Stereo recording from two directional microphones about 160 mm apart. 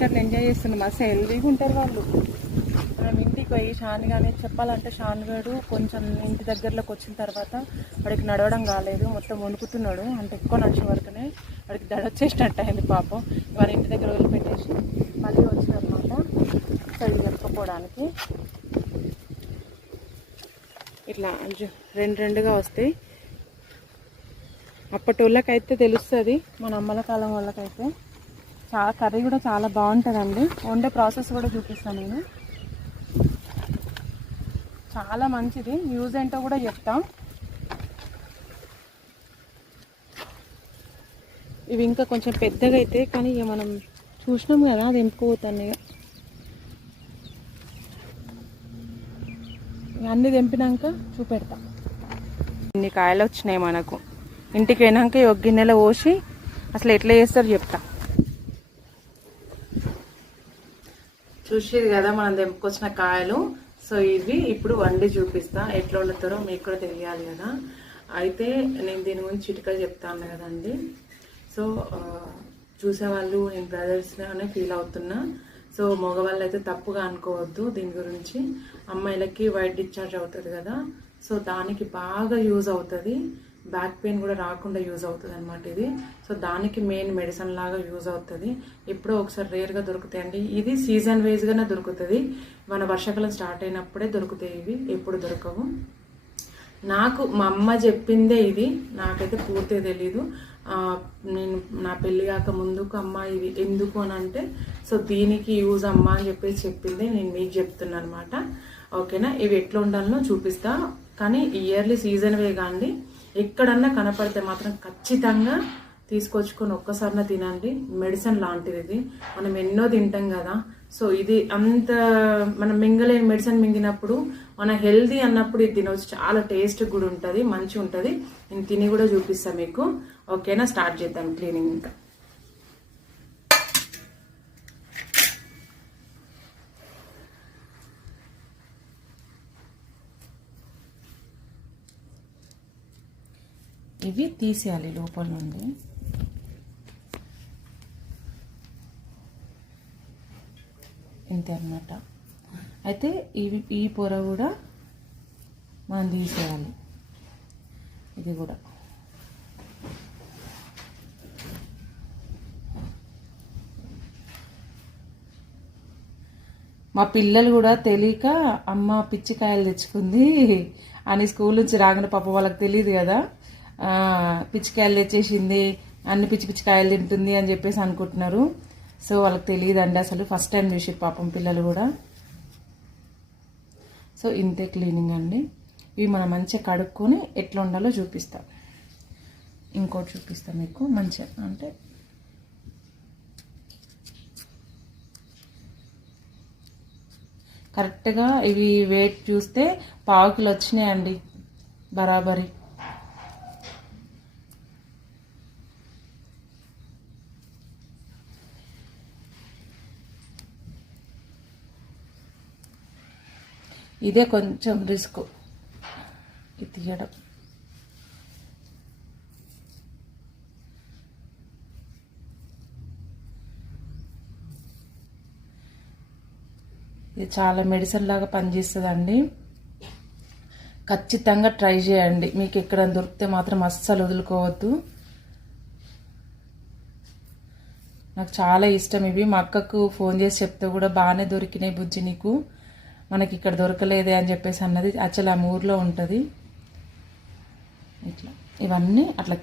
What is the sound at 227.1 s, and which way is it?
A woman's voice, 25° right (ahead or behind).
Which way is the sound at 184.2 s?
25° right (ahead or behind).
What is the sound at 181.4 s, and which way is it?
Speech, 25° right (ahead or behind).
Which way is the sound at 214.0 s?
30° right (ahead or behind).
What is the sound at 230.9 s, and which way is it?
A woman's voice, 25° right (ahead or behind).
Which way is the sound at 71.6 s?
5° right (ahead or behind).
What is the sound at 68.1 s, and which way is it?
Speech, centre (ahead or behind).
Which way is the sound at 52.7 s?
5° right (ahead or behind).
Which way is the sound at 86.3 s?
Centre (ahead or behind).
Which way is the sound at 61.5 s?
Centre (ahead or behind).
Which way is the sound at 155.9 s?
25° right (ahead or behind).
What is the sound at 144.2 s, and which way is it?
A woman's voice, 30° right (ahead or behind).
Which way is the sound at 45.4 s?
40° left (ahead or behind).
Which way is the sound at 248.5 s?
30° right (ahead or behind).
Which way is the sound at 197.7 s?
30° right (ahead or behind).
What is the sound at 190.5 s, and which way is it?
Speech, 20° right (ahead or behind).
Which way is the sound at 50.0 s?
30° left (ahead or behind).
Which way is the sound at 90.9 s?
Centre (ahead or behind).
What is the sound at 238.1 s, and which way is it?
A woman's voice, 25° right (ahead or behind).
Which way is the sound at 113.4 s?
Centre (ahead or behind).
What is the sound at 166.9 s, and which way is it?
A woman's voice, 30° right (ahead or behind).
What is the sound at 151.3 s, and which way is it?
A woman's voice, 30° right (ahead or behind).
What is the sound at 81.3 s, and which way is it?
Speech, 5° right (ahead or behind).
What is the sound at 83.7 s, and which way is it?
Speech, centre (ahead or behind).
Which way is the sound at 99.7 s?
Centre (ahead or behind).